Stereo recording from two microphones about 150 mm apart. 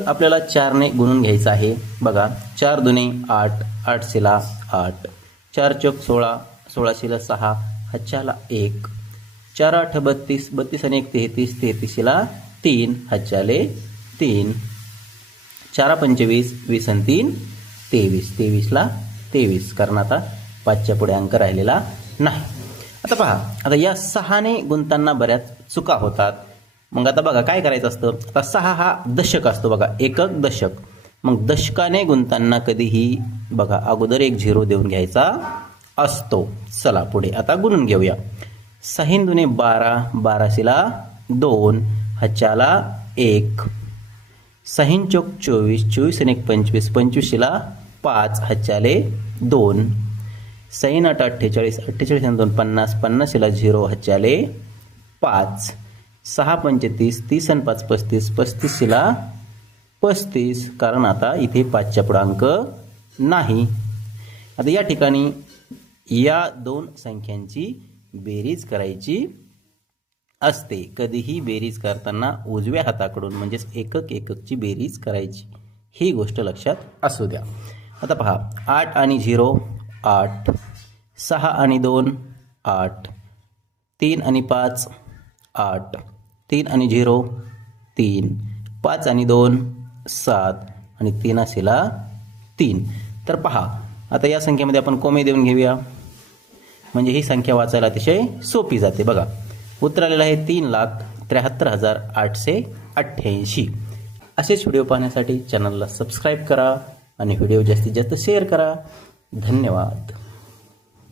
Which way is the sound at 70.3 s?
50° right (ahead or behind).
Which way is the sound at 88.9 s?
45° right (ahead or behind).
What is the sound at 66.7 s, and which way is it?
A man's voice, 45° right (ahead or behind).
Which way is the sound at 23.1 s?
40° right (ahead or behind).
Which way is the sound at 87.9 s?
45° right (ahead or behind).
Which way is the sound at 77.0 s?
30° right (ahead or behind).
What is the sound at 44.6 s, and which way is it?
Speech, 45° right (ahead or behind).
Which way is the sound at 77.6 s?
50° right (ahead or behind).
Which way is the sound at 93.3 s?
50° right (ahead or behind).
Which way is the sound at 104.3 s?
35° right (ahead or behind).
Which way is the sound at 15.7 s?
40° right (ahead or behind).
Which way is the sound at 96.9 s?
50° right (ahead or behind).